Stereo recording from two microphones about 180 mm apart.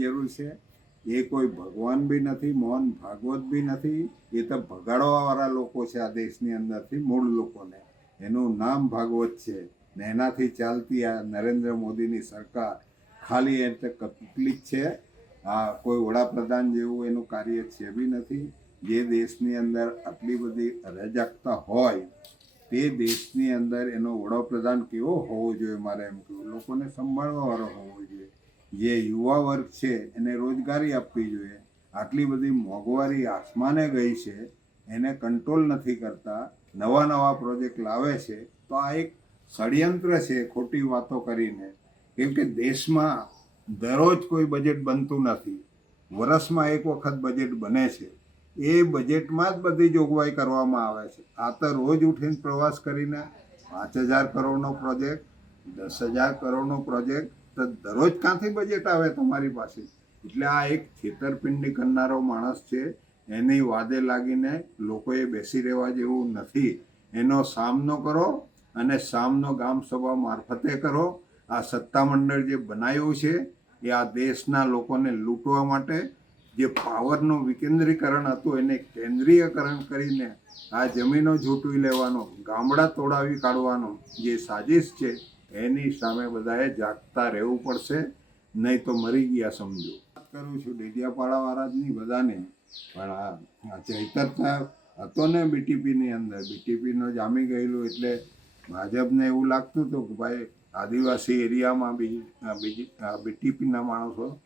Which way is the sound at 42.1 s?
10° right (ahead or behind).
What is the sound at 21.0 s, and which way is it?
Speech, 10° right (ahead or behind).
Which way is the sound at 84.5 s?
10° right (ahead or behind).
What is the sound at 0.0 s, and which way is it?
Speech, 15° right (ahead or behind).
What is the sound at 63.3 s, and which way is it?
Speech, 10° right (ahead or behind).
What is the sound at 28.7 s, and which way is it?
Speech, 10° right (ahead or behind).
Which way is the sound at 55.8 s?
5° right (ahead or behind).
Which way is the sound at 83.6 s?
10° right (ahead or behind).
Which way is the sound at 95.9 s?
15° right (ahead or behind).